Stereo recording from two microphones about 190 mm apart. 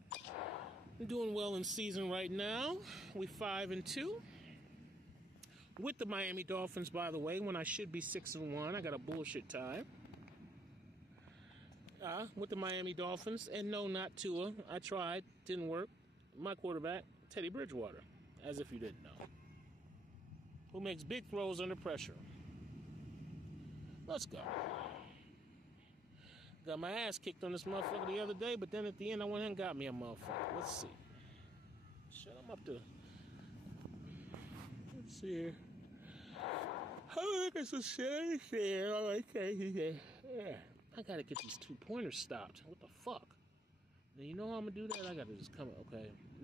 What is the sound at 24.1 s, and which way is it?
Speech, centre (ahead or behind).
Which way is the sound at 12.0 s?
15° right (ahead or behind).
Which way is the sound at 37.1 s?
Centre (ahead or behind).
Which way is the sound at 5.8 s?
5° right (ahead or behind).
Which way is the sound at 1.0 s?
Centre (ahead or behind).